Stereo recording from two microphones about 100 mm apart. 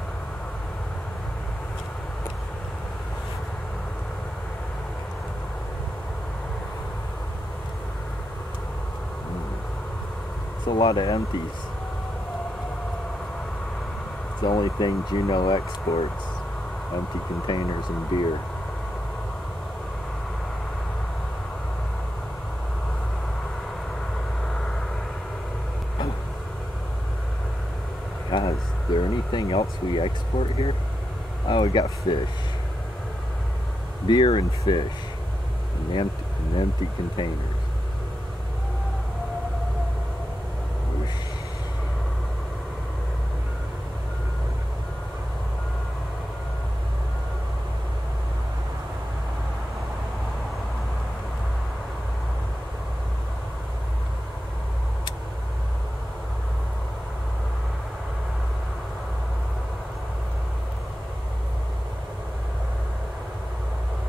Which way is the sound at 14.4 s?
50° left (ahead or behind).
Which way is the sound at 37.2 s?
45° left (ahead or behind).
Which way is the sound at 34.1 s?
50° left (ahead or behind).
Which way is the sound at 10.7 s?
50° left (ahead or behind).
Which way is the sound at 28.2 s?
50° left (ahead or behind).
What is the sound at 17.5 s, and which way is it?
Speech, 45° left (ahead or behind).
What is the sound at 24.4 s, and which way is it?
Vehicle, 5° left (ahead or behind).